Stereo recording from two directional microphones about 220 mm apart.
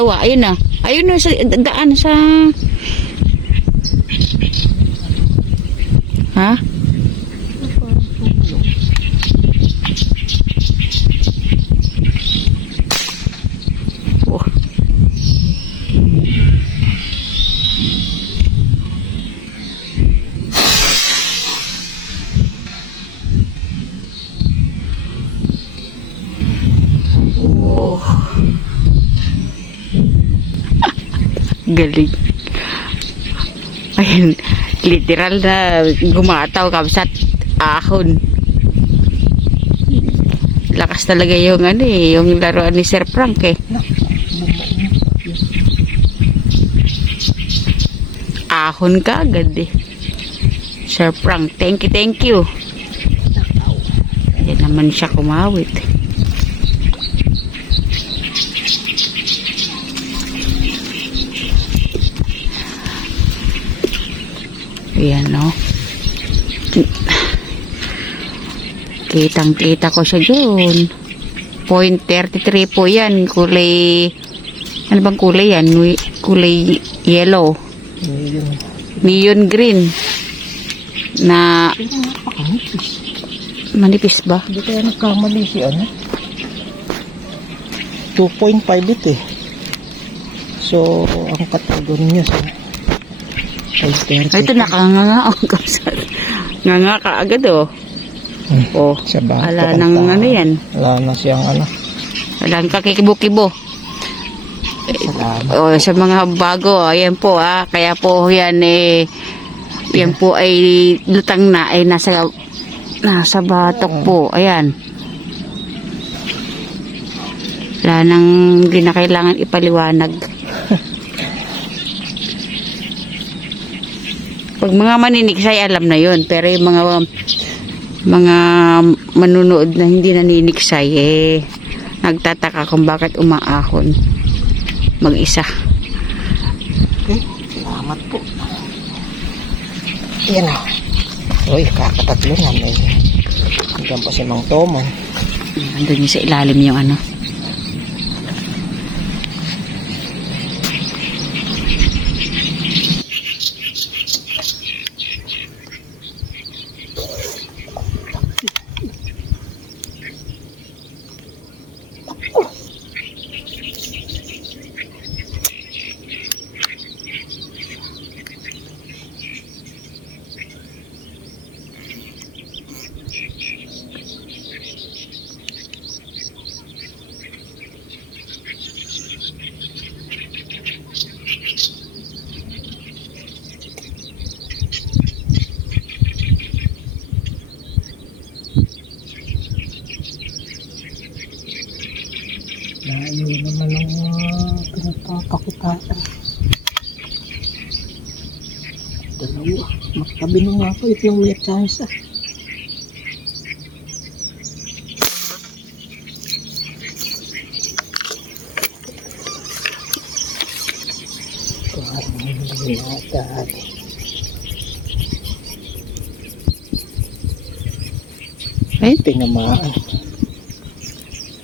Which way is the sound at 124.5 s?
10° left (ahead or behind).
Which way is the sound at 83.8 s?
Centre (ahead or behind).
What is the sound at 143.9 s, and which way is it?
Speech, 25° right (ahead or behind).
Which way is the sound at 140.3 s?
5° left (ahead or behind).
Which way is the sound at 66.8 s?
Centre (ahead or behind).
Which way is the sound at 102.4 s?
5° right (ahead or behind).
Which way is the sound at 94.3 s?
10° right (ahead or behind).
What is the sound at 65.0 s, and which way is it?
Speech, centre (ahead or behind).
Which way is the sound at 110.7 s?
Centre (ahead or behind).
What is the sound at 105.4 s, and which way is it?
Speech, centre (ahead or behind).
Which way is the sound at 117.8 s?
5° right (ahead or behind).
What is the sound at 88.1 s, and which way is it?
Speech, 30° right (ahead or behind).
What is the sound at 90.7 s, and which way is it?
Speech, 30° right (ahead or behind).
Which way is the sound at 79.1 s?
5° right (ahead or behind).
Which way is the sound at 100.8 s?
30° right (ahead or behind).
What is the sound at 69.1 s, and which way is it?
Speech, centre (ahead or behind).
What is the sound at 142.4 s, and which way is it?
Speech, 20° right (ahead or behind).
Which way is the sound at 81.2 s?
Centre (ahead or behind).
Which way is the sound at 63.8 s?
30° left (ahead or behind).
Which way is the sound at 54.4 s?
5° right (ahead or behind).